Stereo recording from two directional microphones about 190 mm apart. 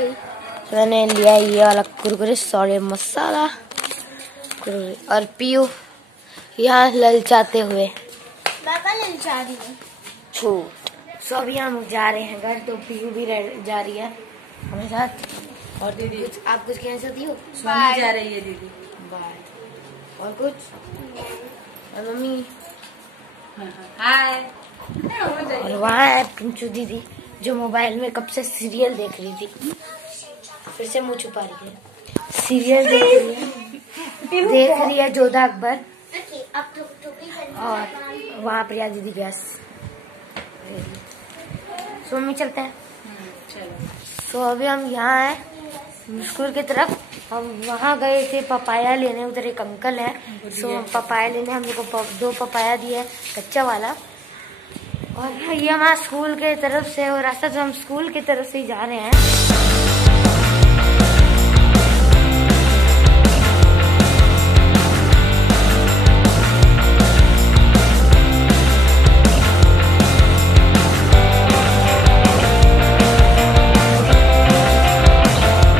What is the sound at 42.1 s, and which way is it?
A woman's voice, 15° right (ahead or behind).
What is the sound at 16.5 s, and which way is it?
A woman's voice, 50° left (ahead or behind).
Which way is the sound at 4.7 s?
Centre (ahead or behind).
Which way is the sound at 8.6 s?
15° left (ahead or behind).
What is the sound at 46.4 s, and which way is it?
A woman's voice, 10° left (ahead or behind).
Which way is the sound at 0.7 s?
Centre (ahead or behind).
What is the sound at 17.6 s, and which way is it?
Speech, 5° left (ahead or behind).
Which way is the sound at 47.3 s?
20° right (ahead or behind).